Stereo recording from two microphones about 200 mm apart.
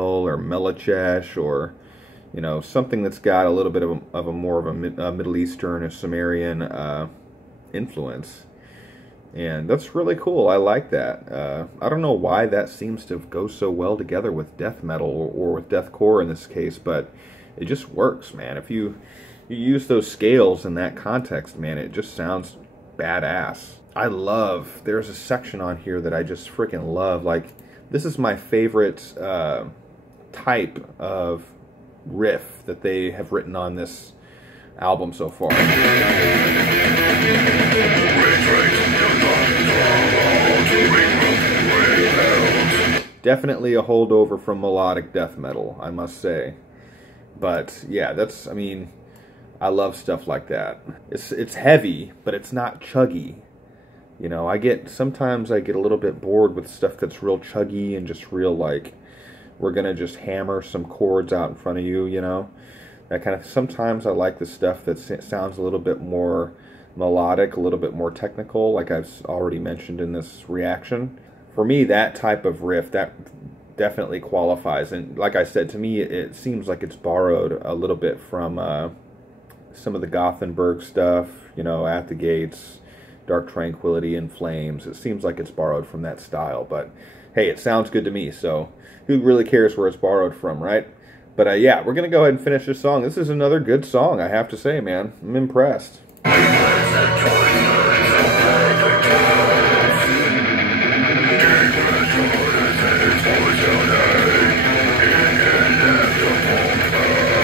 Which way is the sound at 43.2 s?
10° right (ahead or behind).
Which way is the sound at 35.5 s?
50° right (ahead or behind).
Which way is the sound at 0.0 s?
5° right (ahead or behind).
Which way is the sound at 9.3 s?
5° right (ahead or behind).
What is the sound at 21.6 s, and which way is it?
Speech, 5° right (ahead or behind).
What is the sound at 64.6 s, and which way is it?
Speech, 5° right (ahead or behind).